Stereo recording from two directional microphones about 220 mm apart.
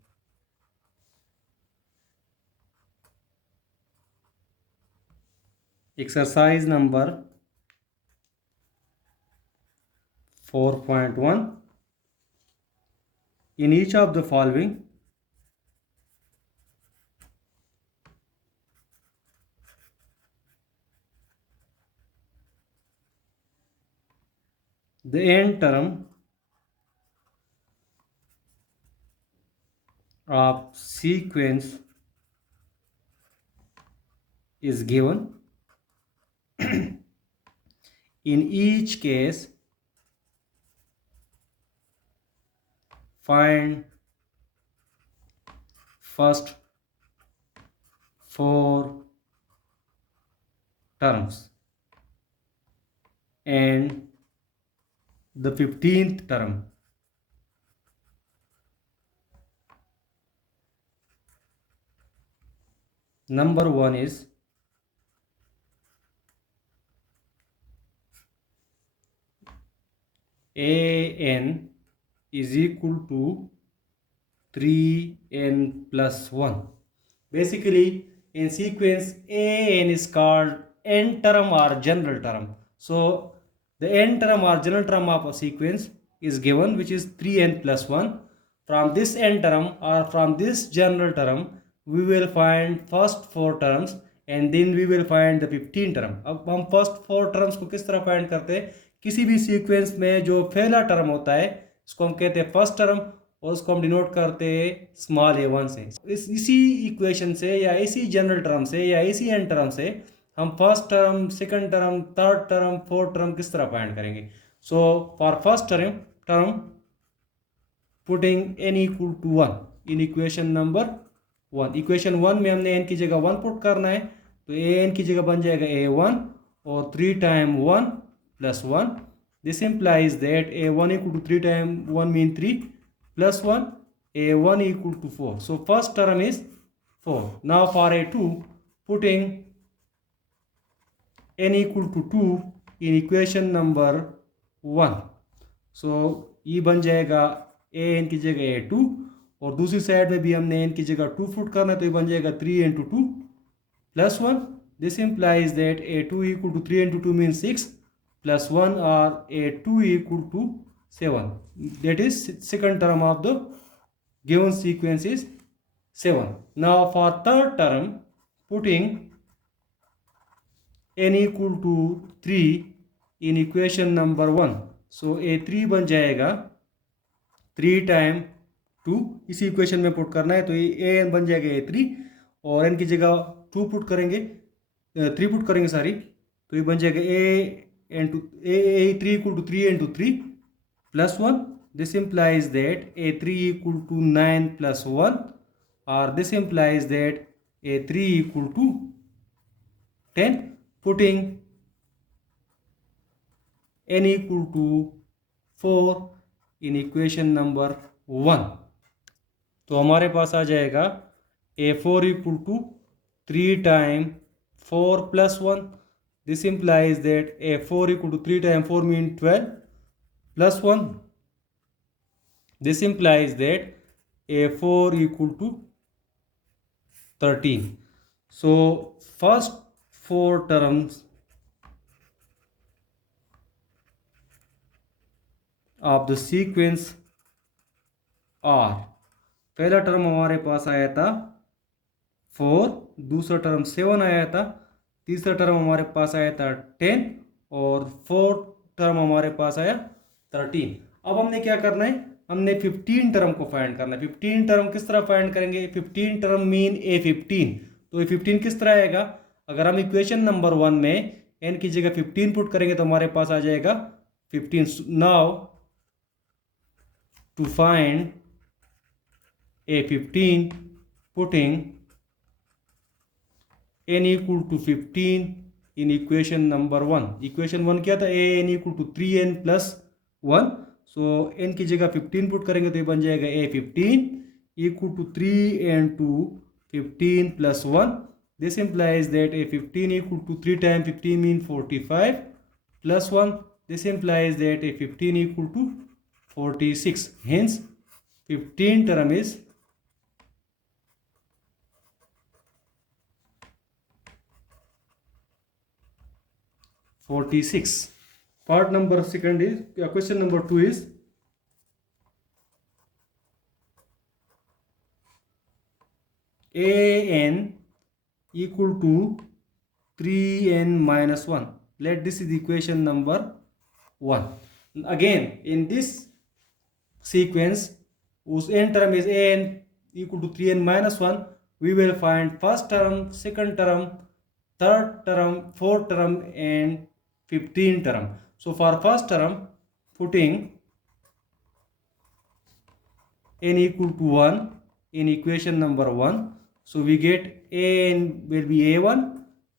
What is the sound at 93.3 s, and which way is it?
Speech, 35° left (ahead or behind).